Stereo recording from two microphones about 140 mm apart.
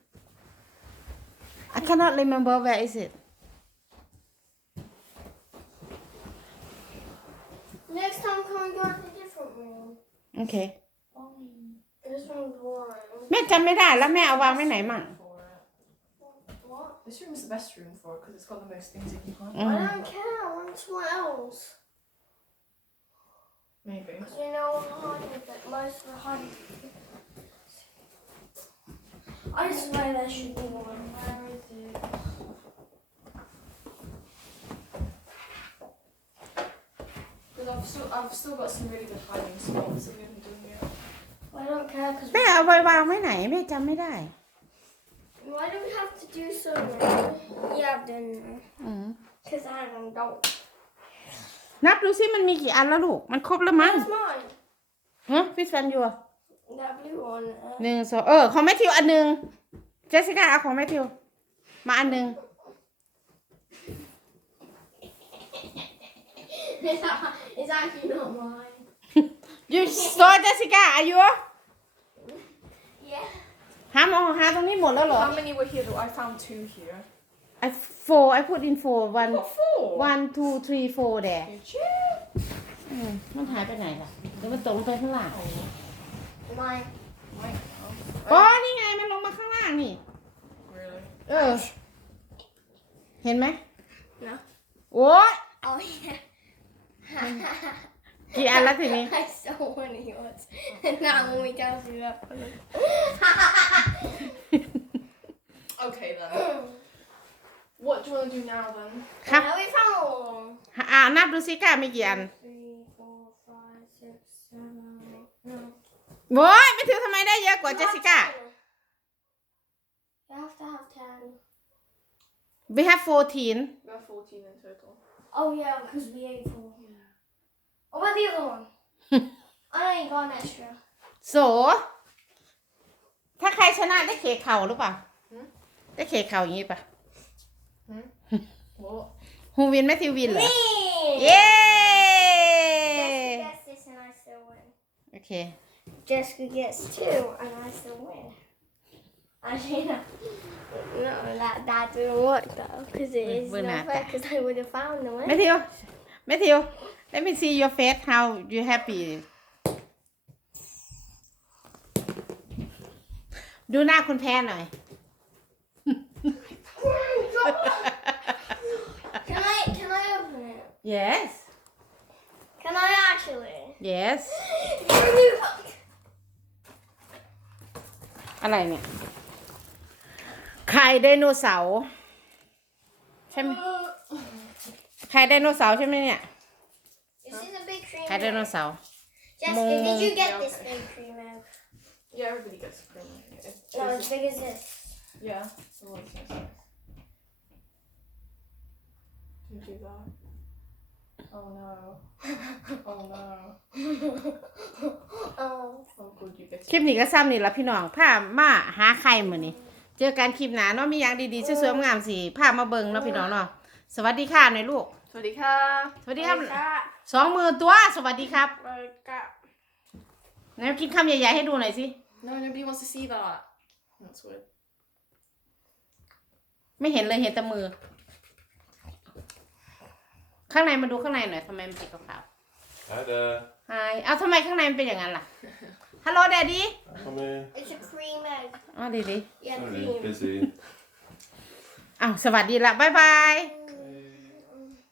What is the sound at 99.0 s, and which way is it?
A woman's voice, 90° left.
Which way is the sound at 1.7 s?
20° right (ahead or behind).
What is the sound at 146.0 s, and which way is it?
A woman's voice, 50° right (ahead or behind).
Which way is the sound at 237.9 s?
55° right (ahead or behind).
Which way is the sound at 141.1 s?
5° right (ahead or behind).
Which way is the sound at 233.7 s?
5° right (ahead or behind).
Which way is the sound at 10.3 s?
10° right (ahead or behind).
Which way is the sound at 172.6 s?
10° right (ahead or behind).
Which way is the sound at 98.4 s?
10° left (ahead or behind).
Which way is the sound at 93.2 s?
30° left (ahead or behind).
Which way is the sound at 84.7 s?
40° left (ahead or behind).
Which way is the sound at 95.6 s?
90° left.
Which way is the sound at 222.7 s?
90° left.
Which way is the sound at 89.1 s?
40° left (ahead or behind).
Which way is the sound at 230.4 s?
5° right (ahead or behind).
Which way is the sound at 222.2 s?
90° left.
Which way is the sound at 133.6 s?
10° right (ahead or behind).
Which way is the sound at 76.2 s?
20° left (ahead or behind).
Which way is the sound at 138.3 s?
5° left (ahead or behind).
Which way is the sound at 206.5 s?
15° right (ahead or behind).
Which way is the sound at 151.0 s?
90° right.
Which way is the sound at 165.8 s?
Centre (ahead or behind).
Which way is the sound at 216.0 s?
Centre (ahead or behind).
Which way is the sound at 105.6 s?
90° left.